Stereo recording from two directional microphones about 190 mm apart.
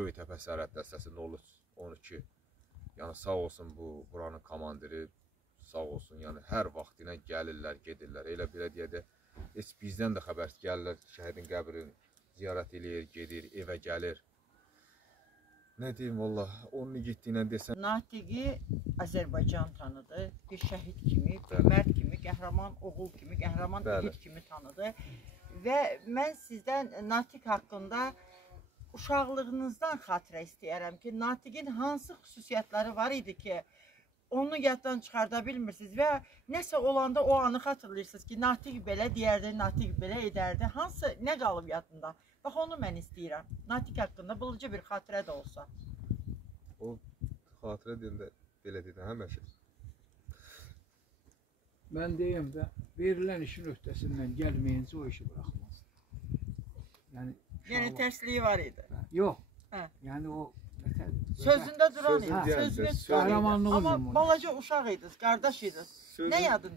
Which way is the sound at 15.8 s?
10° right (ahead or behind).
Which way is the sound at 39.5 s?
15° left (ahead or behind).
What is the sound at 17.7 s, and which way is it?
Speech, 20° left (ahead or behind).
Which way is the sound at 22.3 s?
15° left (ahead or behind).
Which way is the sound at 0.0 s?
10° right (ahead or behind).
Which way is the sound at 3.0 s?
10° right (ahead or behind).